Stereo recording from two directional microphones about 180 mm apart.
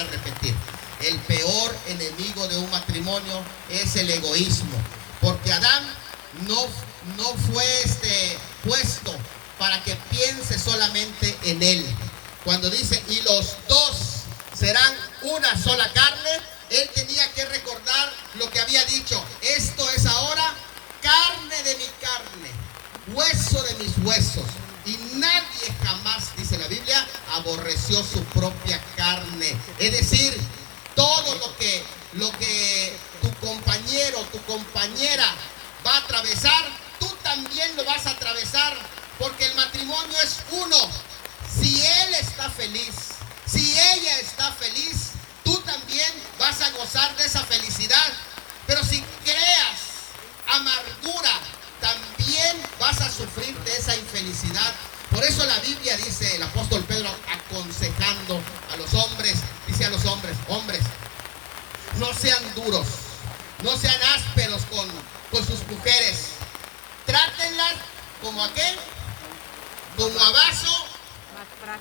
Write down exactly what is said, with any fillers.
repetir. El peor enemigo de un matrimonio es el egoísmo, porque Adán no, no fue este, puesto para que piense solamente en él. Cuando dice, y los dos serán una sola carne, él tenía que recordar lo que había dicho. Esto es ahora carne de mi carne, hueso de mis huesos. Y nadie jamás, dice la Biblia, aborreció su propia carne. Es decir, todo lo que, lo que tu compañero, tu compañera va a atravesar, tú también lo vas a atravesar, porque el matrimonio es uno. Si él está feliz, si ella está feliz, tú también vas a gozar de esa felicidad. Pero si creas amargura, también vas a sufrir de esa infelicidad. Por eso la Biblia dice, el apóstol Pedro aconsejando a los hombres, dice a los hombres, hombres, no sean duros, no sean ásperos con, con sus mujeres. Trátenlas como a qué, como a vaso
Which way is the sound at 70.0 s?
20° left (ahead or behind).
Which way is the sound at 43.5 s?
20° left (ahead or behind).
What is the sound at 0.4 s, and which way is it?
Rain on surface, 25° left (ahead or behind).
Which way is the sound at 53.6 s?
20° left (ahead or behind).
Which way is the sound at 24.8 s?
20° left (ahead or behind).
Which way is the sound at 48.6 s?
20° left (ahead or behind).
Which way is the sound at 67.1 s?
20° left (ahead or behind).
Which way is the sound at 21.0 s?
20° left (ahead or behind).